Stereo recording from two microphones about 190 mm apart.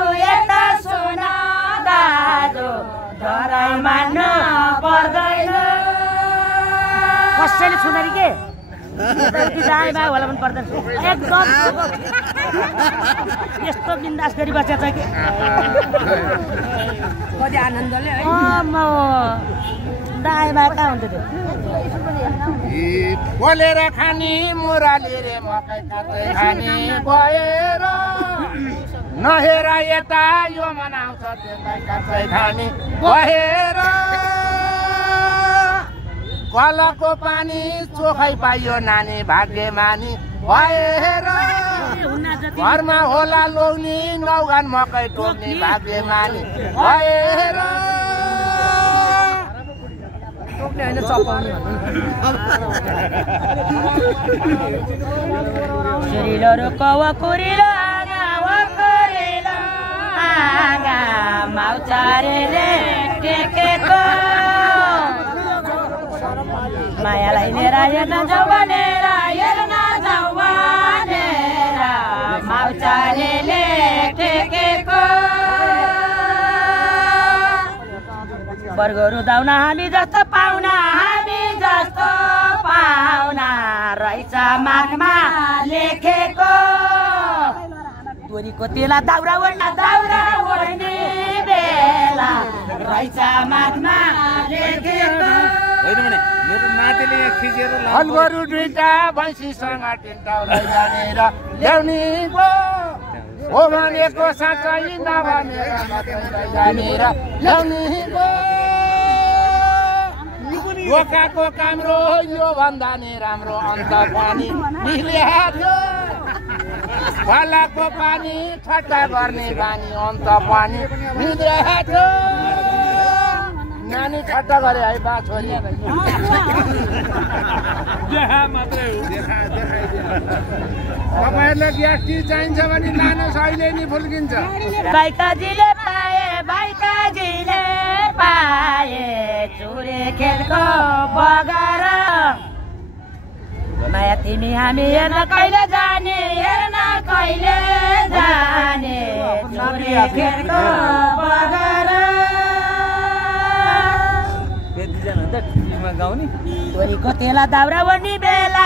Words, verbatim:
यता सोना दाजो धराई मान्न पर्दैन कसैले सुनरी के दाई भाइ होला पनि पर्दैन एकदम यस्तो बिन्दास गरी बसेछ कि कति आनन्दले है म दाई भाइ कहाँ हुन्छ त्यो बोलेर खानी मुराली रे मकै काट्दै खानी भएर नहेर यता यो मनाउँछ त्यतै काट्दै खानी भएर कलको पानी चोखै पाइयो नानी भाग्यमानी भएर घरमा होला लौनी नौगान मकै टोक्ने भाग्यमानी भएर टोक्ने हैन चपाउने शरीर कवा कुरिला आगा कुरिला आगा माउचारेले टेकेको मायालाई लिएर हेर्न जाऊ भनेर हेर्न जाऊ भनेर माउचारेले टेकेको वर्गहरू दाउन हामी जस्तो पाउना हामी जस्तो पाउना रहेछ मागमा लेखेको दोरीको तेला दाउरा ओड्ना दाउरा ओड्ने बेला रहेछ मागमा लेखेको हलगरु दुईटा भैँसीसँग टिन्टाउलाई जानेर ल्याउने हो भनेको साँच्चै नभनेर जानेर ल्याउने बोकाको काम्रो यो भन्दा नि राम्रो अन्त पानी निस्किहाल्यो खोलाको पानी ठट्टा गर्ने बानी अन्त पानी निस्किहाल्यो नानी ठट्टा गरे है बा छोरी देखा मात्रै हो देखा देखाइदियो तपाईहरुलाई ग्यास्टी चाहिन्छ भने लानुहोस् अहिले नि फुल्किन्छ भाइकाजीले पाए भाइकाजीले पाए चुरे खेलको बगर माया तिमी हामी हेर्न कहिले जाने हेर्न कहिले जाने चुरे खेलको बगर गाउने तोरीको तेला दाउरा बन्ने बेला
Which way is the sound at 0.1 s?
Centre (ahead or behind).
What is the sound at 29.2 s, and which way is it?
Speech, 15° left (ahead or behind).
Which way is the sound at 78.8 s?
5° right (ahead or behind).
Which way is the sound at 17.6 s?
40° left (ahead or behind).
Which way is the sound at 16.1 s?
60° left (ahead or behind).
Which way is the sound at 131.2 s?
65° left (ahead or behind).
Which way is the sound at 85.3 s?
10° left (ahead or behind).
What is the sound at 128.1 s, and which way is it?
A man's voice, 40° left (ahead or behind).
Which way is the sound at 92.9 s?
35° right (ahead or behind).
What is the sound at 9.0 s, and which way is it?
Speech, 45° right (ahead or behind).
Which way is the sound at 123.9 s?
20° left (ahead or behind).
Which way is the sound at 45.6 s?
20° left (ahead or behind).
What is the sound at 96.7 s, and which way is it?
Speech, 55° left (ahead or behind).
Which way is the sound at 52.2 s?
55° right (ahead or behind).